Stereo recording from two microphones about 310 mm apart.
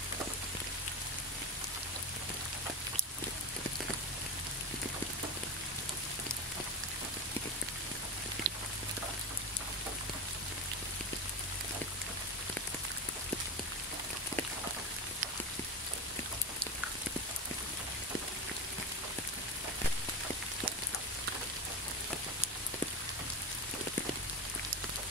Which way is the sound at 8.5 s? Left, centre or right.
Right.